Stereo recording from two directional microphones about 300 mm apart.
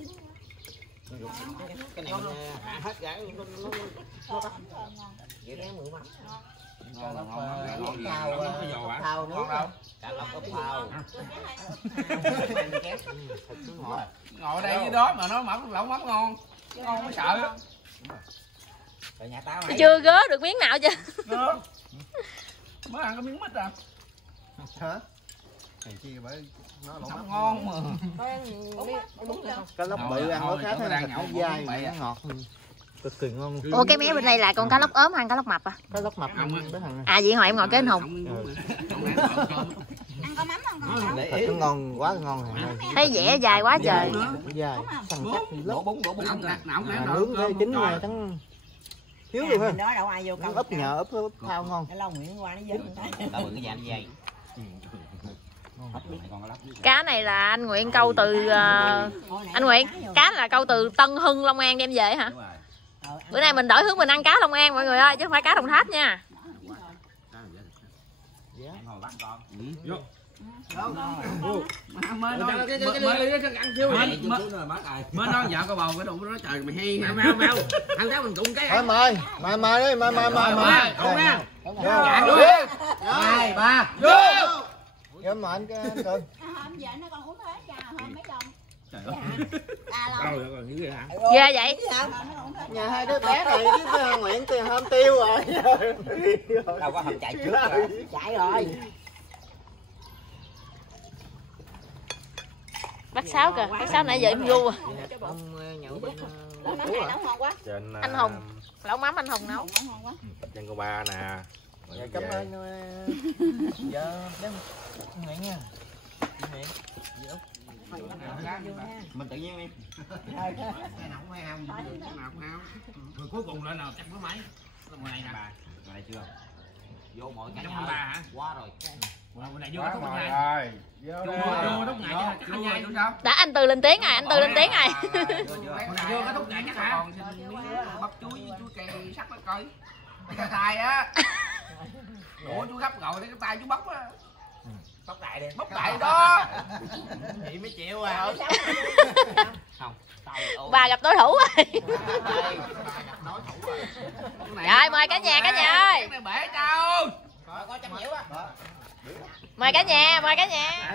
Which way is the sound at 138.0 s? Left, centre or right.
Centre.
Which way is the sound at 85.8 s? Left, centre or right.
Centre.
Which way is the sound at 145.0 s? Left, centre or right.
Centre.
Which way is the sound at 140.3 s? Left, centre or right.
Centre.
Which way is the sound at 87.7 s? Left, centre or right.
Centre.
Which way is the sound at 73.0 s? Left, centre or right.
Right.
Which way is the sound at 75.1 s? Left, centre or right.
Centre.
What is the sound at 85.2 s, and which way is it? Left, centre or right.
Speech, centre.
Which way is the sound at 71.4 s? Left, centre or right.
Right.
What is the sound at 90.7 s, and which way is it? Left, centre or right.
A man's voice, centre.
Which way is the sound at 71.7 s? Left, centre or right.
Centre.